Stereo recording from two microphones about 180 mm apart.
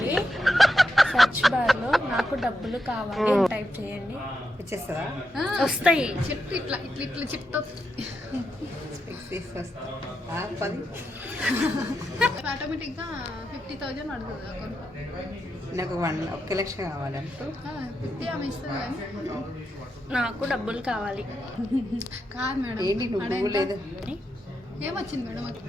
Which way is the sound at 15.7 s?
15° right (ahead or behind).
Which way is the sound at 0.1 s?
Centre (ahead or behind).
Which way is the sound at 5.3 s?
Centre (ahead or behind).